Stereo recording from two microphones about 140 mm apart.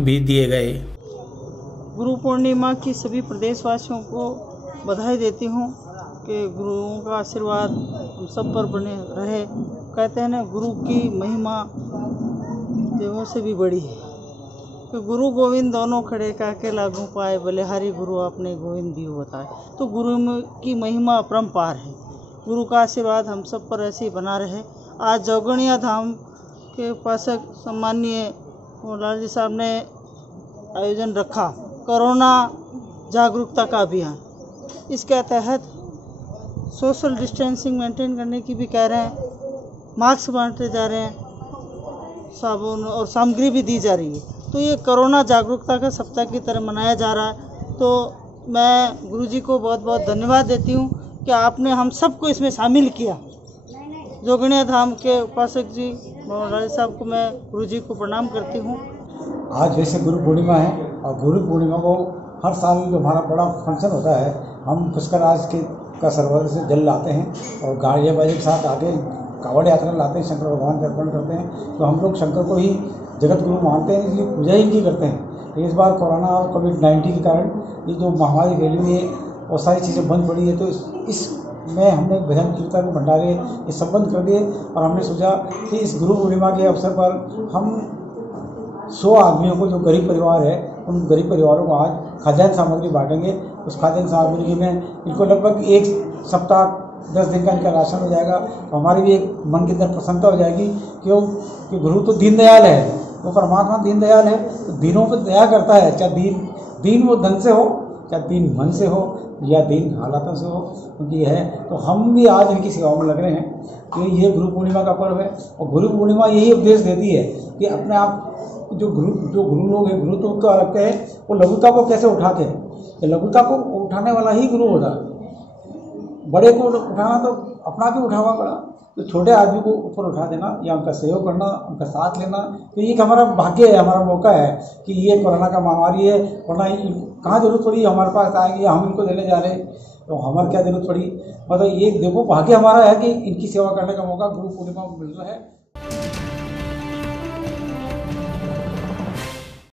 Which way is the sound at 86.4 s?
10° right (ahead or behind).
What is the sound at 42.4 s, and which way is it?
A woman's voice, 15° right (ahead or behind).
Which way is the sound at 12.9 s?
15° right (ahead or behind).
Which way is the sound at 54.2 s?
15° right (ahead or behind).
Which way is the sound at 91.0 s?
10° right (ahead or behind).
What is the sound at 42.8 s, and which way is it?
A woman's voice, 15° right (ahead or behind).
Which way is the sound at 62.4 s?
10° right (ahead or behind).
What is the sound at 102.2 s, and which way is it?
A man's voice, 15° right (ahead or behind).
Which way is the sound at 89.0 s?
10° right (ahead or behind).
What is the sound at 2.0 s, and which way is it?
Speech, 10° right (ahead or behind).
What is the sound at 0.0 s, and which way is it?
A man's voice, centre (ahead or behind).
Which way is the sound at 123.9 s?
15° right (ahead or behind).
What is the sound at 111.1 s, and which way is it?
A man's voice, 20° right (ahead or behind).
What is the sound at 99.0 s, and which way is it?
A man's voice, 15° right (ahead or behind).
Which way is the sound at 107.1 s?
15° right (ahead or behind).